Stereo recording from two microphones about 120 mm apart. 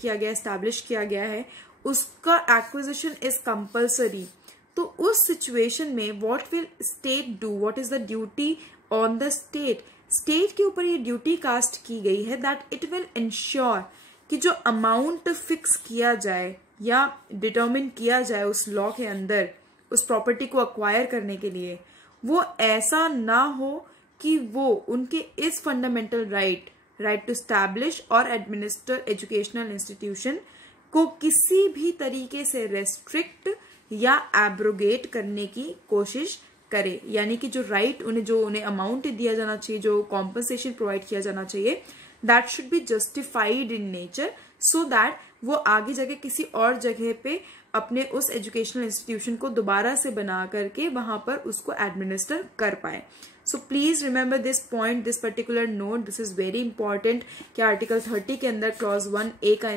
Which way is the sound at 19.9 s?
25° right (ahead or behind).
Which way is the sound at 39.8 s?
25° right (ahead or behind).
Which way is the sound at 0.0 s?
25° right (ahead or behind).